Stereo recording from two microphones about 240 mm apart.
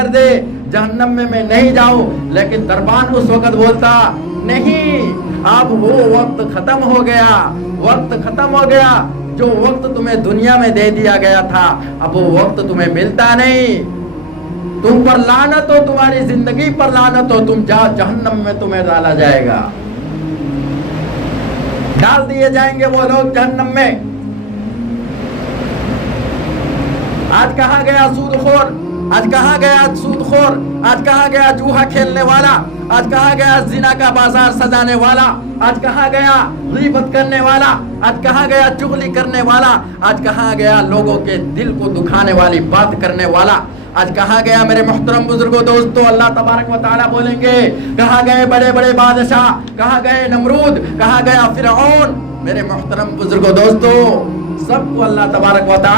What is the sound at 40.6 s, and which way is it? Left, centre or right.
A man's voice, right.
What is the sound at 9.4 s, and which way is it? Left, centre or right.
Speech, right.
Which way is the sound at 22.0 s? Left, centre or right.
Right.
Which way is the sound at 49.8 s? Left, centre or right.
Right.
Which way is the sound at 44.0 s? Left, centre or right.
Right.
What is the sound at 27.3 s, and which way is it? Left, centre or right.
Speech, right.